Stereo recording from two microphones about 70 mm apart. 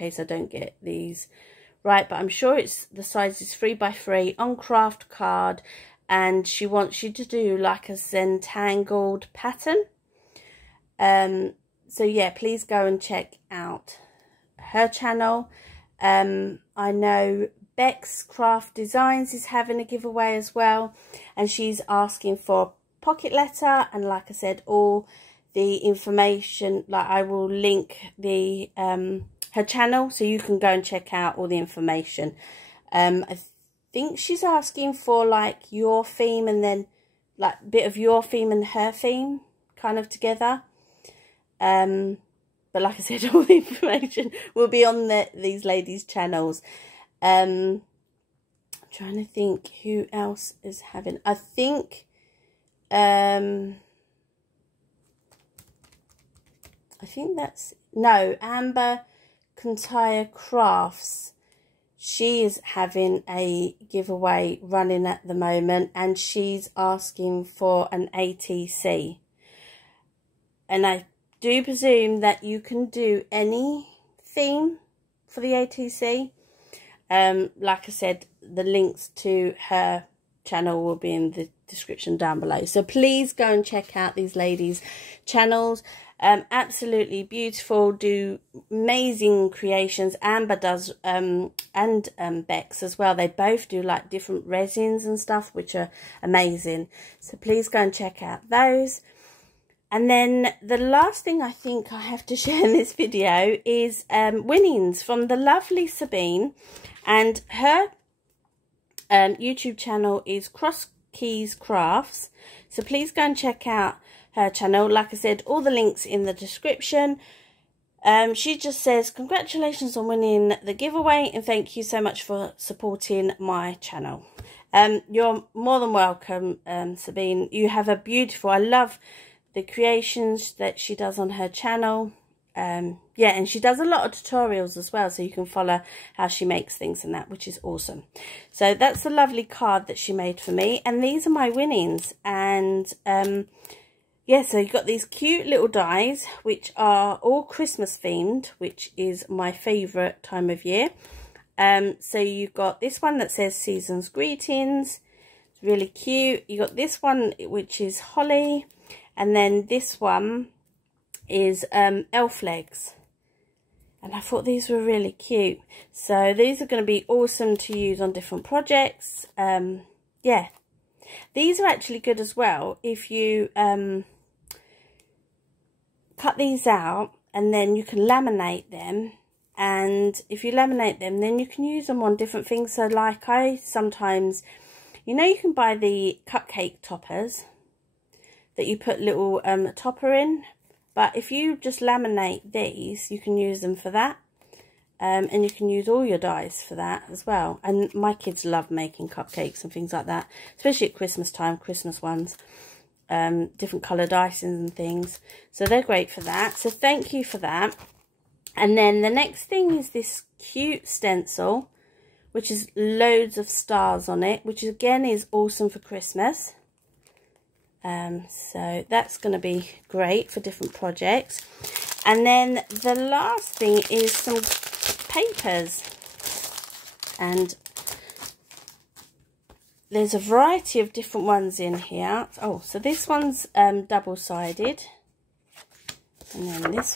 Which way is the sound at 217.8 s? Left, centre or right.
Left.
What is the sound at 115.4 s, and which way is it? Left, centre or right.
A woman's voice, centre.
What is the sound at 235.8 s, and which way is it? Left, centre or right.
Shuffling cards, centre.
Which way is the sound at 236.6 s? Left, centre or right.
Left.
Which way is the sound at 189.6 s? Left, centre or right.
Left.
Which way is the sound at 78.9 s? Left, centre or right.
Left.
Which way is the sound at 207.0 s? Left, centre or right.
Left.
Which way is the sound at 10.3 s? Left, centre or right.
Left.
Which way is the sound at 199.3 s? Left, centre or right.
Centre.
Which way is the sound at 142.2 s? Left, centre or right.
Left.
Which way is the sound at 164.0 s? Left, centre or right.
Left.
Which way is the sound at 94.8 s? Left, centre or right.
Left.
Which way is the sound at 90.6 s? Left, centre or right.
Centre.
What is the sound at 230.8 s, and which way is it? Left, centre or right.
Speech, left.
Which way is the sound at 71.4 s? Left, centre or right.
Left.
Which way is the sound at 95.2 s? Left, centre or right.
Left.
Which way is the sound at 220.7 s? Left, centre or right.
Right.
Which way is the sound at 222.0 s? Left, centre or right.
Left.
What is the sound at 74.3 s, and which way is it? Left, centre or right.
A woman's voice, left.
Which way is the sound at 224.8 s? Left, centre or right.
Centre.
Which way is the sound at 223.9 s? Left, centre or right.
Centre.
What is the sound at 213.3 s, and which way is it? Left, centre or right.
Speech, left.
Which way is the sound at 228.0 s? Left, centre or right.
Left.